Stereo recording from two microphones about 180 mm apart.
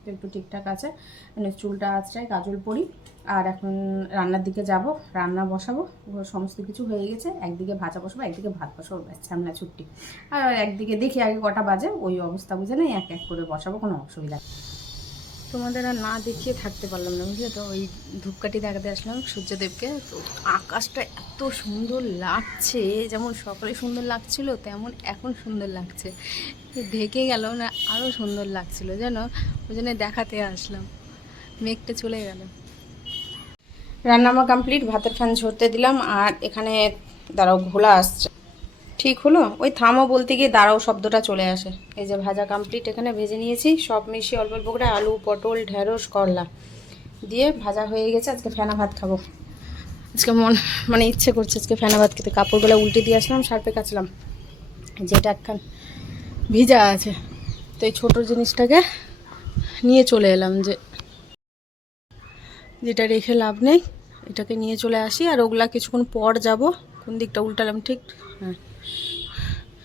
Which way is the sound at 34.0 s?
Centre (ahead or behind).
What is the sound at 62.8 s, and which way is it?
A woman's voice, 5° left (ahead or behind).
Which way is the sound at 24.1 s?
10° left (ahead or behind).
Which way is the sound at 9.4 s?
10° right (ahead or behind).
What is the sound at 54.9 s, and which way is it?
A woman's voice, 5° right (ahead or behind).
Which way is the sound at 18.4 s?
10° left (ahead or behind).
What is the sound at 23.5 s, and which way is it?
Speech, 35° left (ahead or behind).